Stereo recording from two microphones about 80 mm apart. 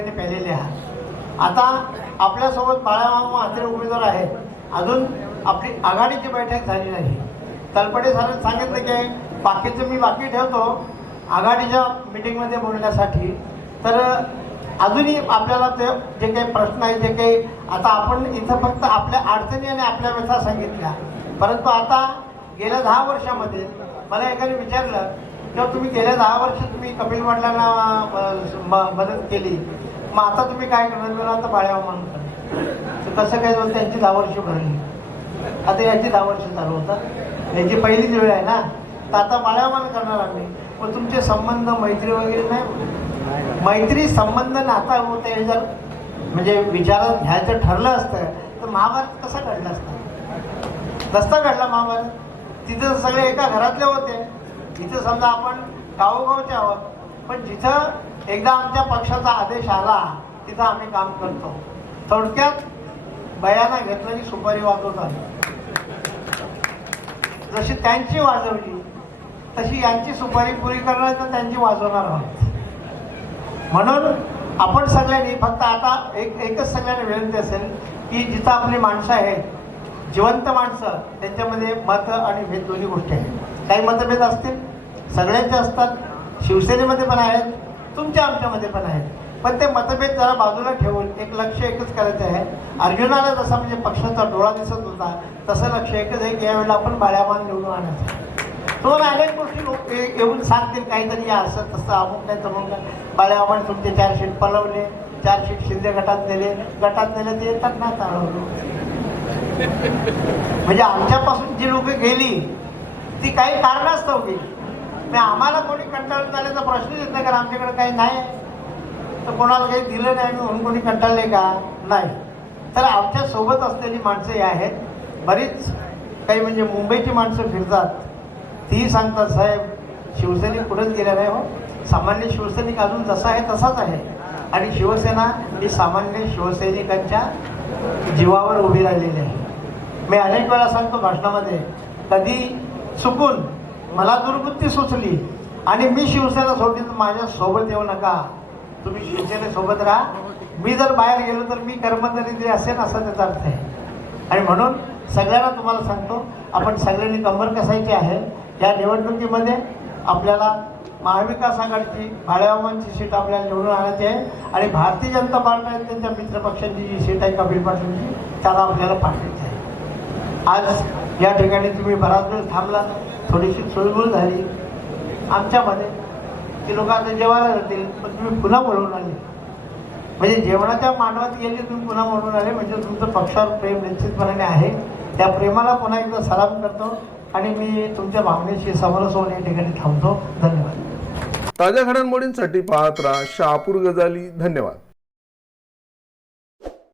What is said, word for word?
पेलेले आहात. आता आपल्यासोबत बाळामामा म्हात्रे उमेदवार आहेत. अजून आपली आघाडीची बैठक झाली नाही. तलपडे सरांनी सांगितलं की बाकीचं मी बाकी ठेवतो आघाडीच्या मीटिंगमध्ये बोलण्यासाठी. तर अजूनही आपल्याला ते जे काही प्रश्न आहे जे काही आता आपण इथं फक्त आपल्या अडचणी आणि आपल्या व्यथा सांगितल्या, परंतु आता गेल्या दहा वर्षामध्ये मला एकाने विचारलं किंवा तुम्ही गेल्या दहा वर्ष तुम्ही कपिल पाटलांना मदत केली, मग आता तुम्ही काय करणार? मला आता बाळ्यावा म्हणून कसं काय झालं? त्यांची दहा वर्ष भरली, आता याची दहा वर्ष चालू होतात, याची पहिलीच वेळ आहे ना. तर आता बाळ्यावान करणार आम्ही. मग तुमचे संबंध मैत्री वगैरे नाही, मैत्री संबंध नाता होते जर म्हणजे विचारात घ्यायचं ठरलं असतं तर महाभारत कसं घडलं असतं? नसता घडला महाभारत. तिथं सगळे एका घरातले होते. इथं समजा आपण गावोगावचे आहोत, पण जिथं एकदा आमच्या पक्षाचा आदेश आला तिथं आम्ही काम करतो. थोडक्यात बयाना घेतलं की सुपारी वाजवत आली. जशी त्यांची वाजवली तशी यांची सुपारी पुरी करणार तर त्यांची वाजवणार आहोत. म्हणून आपण सगळ्यांनी फक्त आता एक एकच सगळ्यांना विनंती असेल की जिथं आपली माणसं आहेत, जिवंत माणसं, त्यांच्यामध्ये मतं आणि भेद दोन्ही गोष्टी आहेत. काही मतभेद असतील, सगळ्यांचे असतात, शिवसेनेमध्ये पण आहेत, तुमच्या आमच्यामध्ये पण आहेत, पण ते मतभेद जरा बाजूला ठेवून एक लक्ष एकच करायचं आहे. अर्जुनाला जसा म्हणजे पक्षाचा डोळा दिसत होता तसं लक्ष एकच आहे की यावेळेला आपण बाळ्यामान निवडून आणायचं. तुम्हाला अनेक गोष्टी लोक येऊन सांगतील काहीतरी असं तसं अमुक नाही तमुक नाही. बाळ्यामान तुमचे चार शीट पलवले, चार शीट शिंदे गटात नेले, गटात नेले ते येतात ना चालवलं. म्हणजे आमच्यापासून जी लोक गेली ती काही कारणास्तव गेली. आम्हाला कोणी कंटाळून झाल्याचा प्रश्नच येत नाही, कारण आमच्याकडे काही नाही तर कोणाला काही दिलं नाही आम्ही म्हणून कोणी कंटाळले का? नाही. तर आमच्या सोबत असलेली माणसं ही आहेत. बरीच काही म्हणजे मुंबईची माणसं फिरतात, ती सांगतात साहेब शिवसैनिक कुठंच गेल्या नाही हो, सामान्य शिवसैनिक अजून जसा आहे तसाच आहे. आणि शिवसेना ही सामान्य शिवसैनिकांच्या जीवावर उभी राहिलेली आहे. मी अनेक वेळा सांगतो भाषणामध्ये, कधी चुकून मला दुर्बुद्धी सुचली आणि मी शिवसेना सोडली तर माझ्या सोबत येऊ नका, तुम्ही शिवसेनेसोबत राहा. मी जर बाहेर गेलो तर मी कर्मचारी जे असेल असा त्याचा अर्थ आहे. आणि म्हणून सगळ्यांना तुम्हाला सांगतो आपण सगळ्यांनी कंबर कसायची आहे. या निवडणुकीमध्ये आपल्याला महाविकास आघाडीची बाळ्यामामांची सीट आपल्याला निवडून आणायची आहे आणि भारतीय जनता पार्टी त्यांच्या मित्रपक्षांची जी सीट आहे कपिल पाटीलची त्याला आपल्याला पाठवायची आहे. आज या ठिकाणी तुम्ही बराच वेळ थांबला, थोडीशी चुळबुळ झाली आमच्यामध्ये, ती लोक आता जेवायला जातील पण तुम्ही पुन्हा बोलवून आले. म्हणजे जेवणाच्या मांडवात गेले तुम्ही पुन्हा बोलवून आले म्हणजे तुमचं पक्षावर प्रेम निश्चितपणाने आहे. त्या प्रेमाला पुन्हा एकदा सलाम करतो आणि मी तुमच्या भावनेशी समरस होऊन या ठिकाणी थांबतो. धन्यवाद. ताज्या घडामोडींसाठी पाहत राहा शहापूर गजाली. धन्यवाद.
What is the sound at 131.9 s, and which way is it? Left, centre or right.
A man's voice, left.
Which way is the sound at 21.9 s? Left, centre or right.
Left.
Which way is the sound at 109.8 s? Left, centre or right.
Right.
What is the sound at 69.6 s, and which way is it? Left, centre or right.
A man's voice, left.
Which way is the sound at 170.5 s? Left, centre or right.
Left.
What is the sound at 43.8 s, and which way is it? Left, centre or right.
A man's voice, left.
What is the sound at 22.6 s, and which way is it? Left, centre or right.
A man's voice, left.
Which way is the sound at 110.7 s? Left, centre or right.
Left.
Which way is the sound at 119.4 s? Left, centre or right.
Left.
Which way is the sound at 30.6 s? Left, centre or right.
Left.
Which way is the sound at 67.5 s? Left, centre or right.
Left.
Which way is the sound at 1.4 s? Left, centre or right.
Left.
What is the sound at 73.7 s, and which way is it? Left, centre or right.
A man's voice, left.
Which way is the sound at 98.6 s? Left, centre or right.
Left.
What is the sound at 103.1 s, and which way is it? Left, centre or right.
A man's voice, left.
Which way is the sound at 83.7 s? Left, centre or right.
Left.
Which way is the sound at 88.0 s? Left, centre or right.
Left.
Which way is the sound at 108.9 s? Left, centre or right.
Left.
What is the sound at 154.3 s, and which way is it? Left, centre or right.
A man's voice, left.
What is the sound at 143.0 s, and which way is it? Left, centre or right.
A man's voice, left.